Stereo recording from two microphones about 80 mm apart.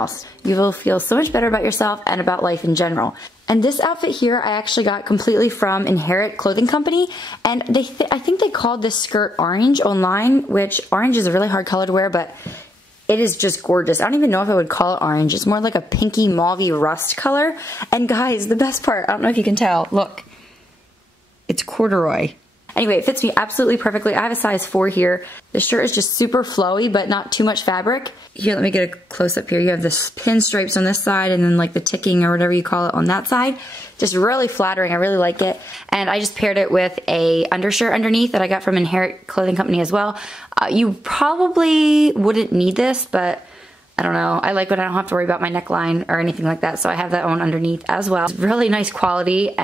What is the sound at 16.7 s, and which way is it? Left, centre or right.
A woman's voice, left.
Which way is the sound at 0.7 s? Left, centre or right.
Left.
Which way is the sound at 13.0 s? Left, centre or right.
Left.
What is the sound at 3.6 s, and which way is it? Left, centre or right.
A woman's voice, left.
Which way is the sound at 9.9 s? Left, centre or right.
Left.